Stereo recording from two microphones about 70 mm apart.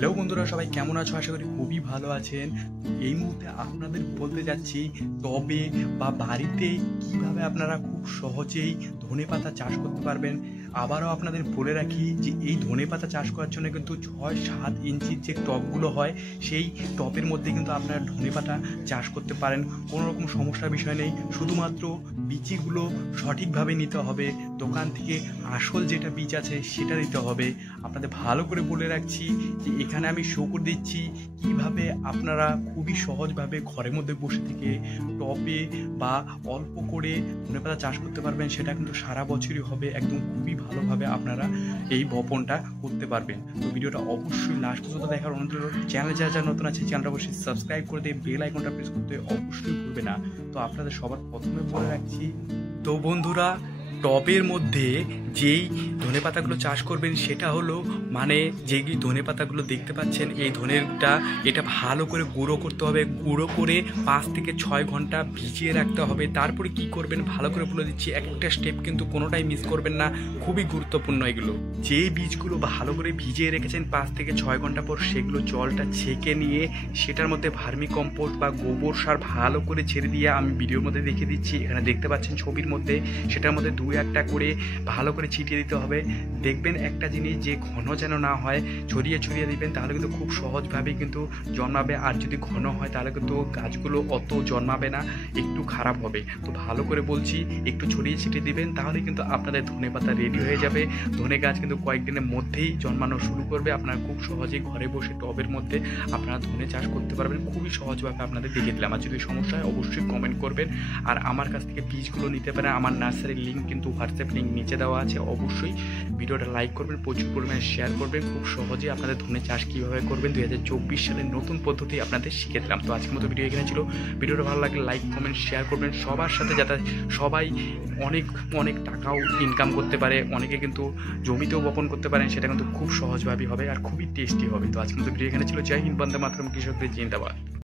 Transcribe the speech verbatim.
Hello বন্ধুরা, সবাই কেমন আছো? আশা করি খুবই ভালো আছেন। এই মুহূর্তে আপনাদের বলতে যাচ্ছি টবে বা বাড়িতে কিভাবে আপনারা খুব সহজেই ধনেপাতা চাষ করতে পারবেন। আবারও আপনাদের বলে রাখি যে এই ধনেপাতা চাষ করার জন্য কিন্তু ছয় সাত ইঞ্চির যে টবগুলো হয় সেই টবের মধ্যে কিন্তু আপনারা ধনেপাতা চাষ করতে পারেন। কোনো রকম সমস্যার বিষয় নেই, শুধুমাত্র বীজগুলো সঠিকভাবে নিতে হবে। দোকান থেকে আসল যেটা বীজ আছে সেটা নিতে হবে। আপনাদের ভালো করে বলে রাখছি যে এখানে আমি শো করে দিচ্ছি কীভাবে আপনারা খুবই সহজভাবে ঘরের মধ্যে বসে থেকে টবে বা অল্প করে ধনেপাতা চাষ করতে পারবেন। সেটা কিন্তু সারা বছরই হবে, একদম খুবই ভালোভাবে আপনারা এই বপনটা করতে পারবেন। তো ভিডিওটা অবশ্যই লাস্ট পর্যন্ত দেখার অনুরোধ রইল। চ্যানেল যারা যারা নতুন আছে চ্যানেলটা অবশ্যই সাবস্ক্রাইব করে দিয়ে বেল আইকনটা প্রেস করতে অবশ্যই ভুলবে না। তো আপনাদের সবার প্রথমে বলে রাখছি, তো বন্ধুরা টবের মধ্যে যেই ধনেপাতাগুলো চাষ করবেন সেটা হলো মানে যেই ধনেপাতাগুলো দেখতে পাচ্ছেন এই ধনেটা এটা ভালো করে গুঁড়ো করতে হবে। গুঁড়ো করে পাঁচ থেকে ছয় ঘন্টা ভিজিয়ে রাখতে হবে। তারপরে কি করবেন ভালো করে বলে দিচ্ছি, এক একটা স্টেপ কিন্তু কোনোটাই মিস করবেন না, খুবই গুরুত্বপূর্ণ এগুলো। যেই বীজগুলো ভালো করে ভিজিয়ে রেখেছেন পাঁচ থেকে ছয় ঘন্টা পর সেগুলো জলটা ছেঁকে নিয়ে সেটার মধ্যে ভার্মি কম্পোস্ট বা গোবর সার ভালো করে ছেড়ে দিয়ে আমি ভিডিওর মধ্যে দেখে দিচ্ছি, এখানে দেখতে পাচ্ছেন ছবির মধ্যে, সেটার মধ্যে দুই একটা করে ভালো করে ছিটিয়ে দিতে হবে। দেখবেন একটা জিনিস যে ঘন যেন না হয়, ছড়িয়ে ছড়িয়ে দিবেন তাহলে কিন্তু খুব সহজভাবেই কিন্তু জন্মাবে। আর যদি ঘন হয় তাহলে কিন্তু গাছগুলো অত জন্মাবে না, একটু খারাপ হবে। তো ভালো করে বলছি একটু ছড়িয়ে ছিটিয়ে দিবেন, তাহলে কিন্তু আপনাদের ধনেপাতা রেডি হয়ে যাবে। ধনে গাছ কিন্তু কয়েকদিনের মধ্যেই জন্মানো শুরু করবে। আপনারা খুব সহজেই ঘরে বসে টবের মধ্যে আপনারা ধনে চাষ করতে পারবেন, খুবই সহজভাবে আপনাদের দেখে দিলাম। আর যদি সমস্যা হয় অবশ্যই কমেন্ট করবেন। আর আমার কাছ থেকে বীজগুলো নিতে পারেন, আমার নার্সারির লিঙ্ক কিন্তু হোয়াটসঅ্যাপ লিঙ্ক নিচে দেওয়া আছে। অবশ্যই ভিডিওটা লাইক করবেন, প্রচুর পরিমাণে শেয়ার করবেন। খুব সহজেই আপনাদের ধনে চাষ কীভাবে করবেন দুই হাজার চব্বিশ সালের নতুন পদ্ধতি আপনাদের শিখে দিলাম। তো আজকের মতো ভিডিও এখানে ছিল। ভিডিওটা ভালো লাগলে লাইক কমেন্ট শেয়ার করবেন সবার সাথে, যাতে সবাই অনেক অনেক টাকাও ইনকাম করতে পারে। অনেকে কিন্তু জমিতেও বপন করতে পারেন, সেটা কিন্তু খুব সহজভাবেই হবে আর খুবই টেস্টি হবে। তো আজকের মতো ভিডিও এখানে ছিল। জয় হিন্দ, বন্দে মাতরম, কৃষকদের জিন্দাবাদ।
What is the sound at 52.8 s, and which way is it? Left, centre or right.
Speech, centre.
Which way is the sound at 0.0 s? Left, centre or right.
Left.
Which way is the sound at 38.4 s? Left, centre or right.
Left.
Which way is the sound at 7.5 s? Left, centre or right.
Centre.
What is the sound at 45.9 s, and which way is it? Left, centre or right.
Speech, left.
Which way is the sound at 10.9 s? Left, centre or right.
Centre.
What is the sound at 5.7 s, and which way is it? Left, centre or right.
Music, centre.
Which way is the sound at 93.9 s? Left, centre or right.
Centre.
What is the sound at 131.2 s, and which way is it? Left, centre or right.
Speech, centre.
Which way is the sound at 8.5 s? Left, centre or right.
Left.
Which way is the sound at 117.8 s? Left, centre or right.
Centre.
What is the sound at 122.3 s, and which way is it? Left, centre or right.
Speech, centre.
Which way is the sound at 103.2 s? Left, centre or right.
Centre.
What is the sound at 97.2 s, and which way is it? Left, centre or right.
Speech, left.